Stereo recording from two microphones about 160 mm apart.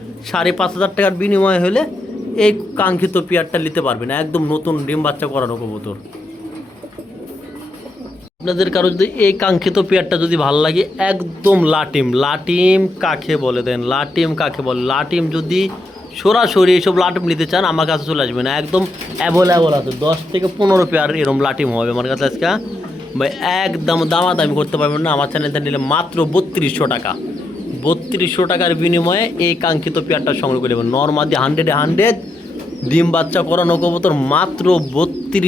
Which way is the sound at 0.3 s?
Centre (ahead or behind).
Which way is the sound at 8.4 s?
Centre (ahead or behind).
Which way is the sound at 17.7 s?
Centre (ahead or behind).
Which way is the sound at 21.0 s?
Centre (ahead or behind).